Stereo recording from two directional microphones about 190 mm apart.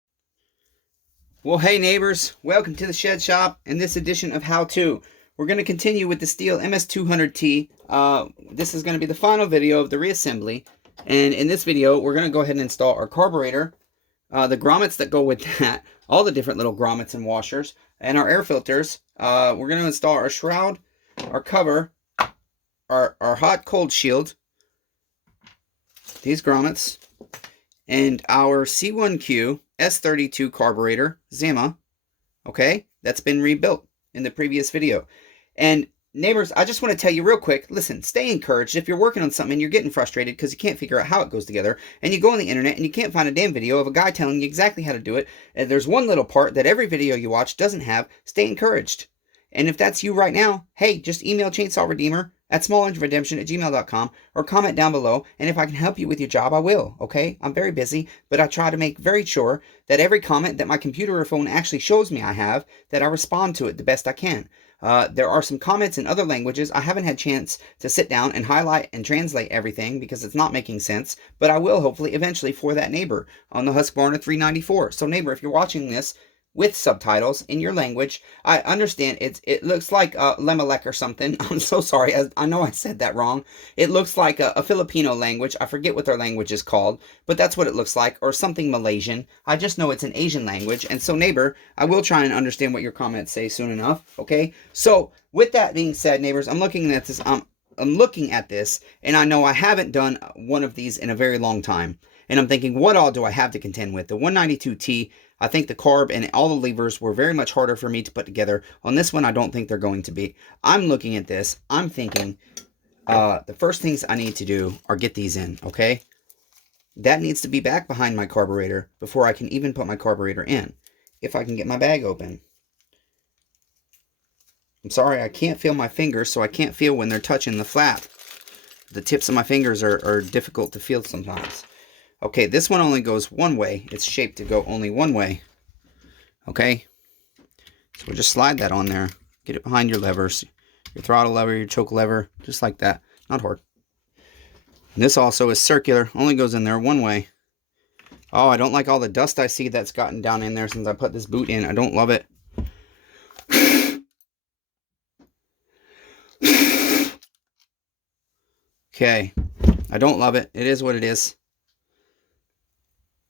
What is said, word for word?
Well, hey neighbors, welcome to the Shed Shop and this edition of How To. We're going to continue with the Stihl M S two hundred T. Uh, this is going to be the final video of the reassembly. And in this video, we're going to go ahead and install our carburetor, uh, the grommets that go with that, all the different little grommets and washers, and our air filters. Uh, we're going to install our shroud, our cover, our, our hot cold shield, these grommets, and our C one Q S thirty-two carburetor, Zama, okay, that's been rebuilt in the previous video. And neighbors, I just want to tell you real quick, listen, stay encouraged. If you're working on something and you're getting frustrated because you can't figure out how it goes together, and you go on the internet and you can't find a damn video of a guy telling you exactly how to do it, and there's one little part that every video you watch doesn't have, stay encouraged. And if that's you right now, hey, just email Chainsaw Redeemer at small engine redemption at gmail dot com or comment down below, and if I can help you with your job, I will, okay? I'm very busy, but I try to make very sure that every comment that my computer or phone actually shows me I have, that I respond to it the best I can. Uh, there are some comments in other languages. I haven't had a chance to sit down and highlight and translate everything because it's not making sense, but I will hopefully eventually for that neighbor on the Husqvarna three ninety-four. So neighbor, if you're watching this with subtitles in your language, I understand it's, it looks like a Lemelec or something. I'm so sorry. I, I know I said that wrong. It looks like a, a Filipino language. I forget what their language is called, but that's what it looks like, or something Malaysian. I just know it's an Asian language. And so neighbor, I will try and understand what your comments say soon enough. Okay. So with that being said, neighbors, I'm looking at this, um, I'm looking at this and I know I haven't done one of these in a very long time. And I'm thinking, what all do I have to contend with? The one ninety-two T, I think the carb and all the levers were very much harder for me to put together. On this one, I don't think they're going to be. I'm looking at this. I'm thinking uh, the first things I need to do are get these in, okay? That needs to be back behind my carburetor before I can even put my carburetor in. If I can get my bag open. I'm sorry, I can't feel my fingers, so I can't feel when they're touching the flap. The tips of my fingers are, are difficult to feel sometimes. Okay, this one only goes one way. It's shaped to go only one way. Okay, so we'll just slide that on there. Get it behind your levers. Your throttle lever, your choke lever, just like that. Not hard. And this also is circular. Only goes in there one way. Oh, I don't like all the dust I see that's gotten down in there since I put this boot in. I don't love it. Okay, I don't love it. It is what it is.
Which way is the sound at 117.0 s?
45° left (ahead or behind).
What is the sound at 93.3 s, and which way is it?
Speech, 45° left (ahead or behind).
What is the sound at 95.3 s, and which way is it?
Speech, 25° left (ahead or behind).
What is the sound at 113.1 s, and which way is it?
Speech, 40° left (ahead or behind).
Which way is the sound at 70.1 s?
35° left (ahead or behind).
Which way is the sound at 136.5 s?
60° left (ahead or behind).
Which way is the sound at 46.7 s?
40° left (ahead or behind).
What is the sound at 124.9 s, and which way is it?
Speech, 45° left (ahead or behind).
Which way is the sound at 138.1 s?
60° left (ahead or behind).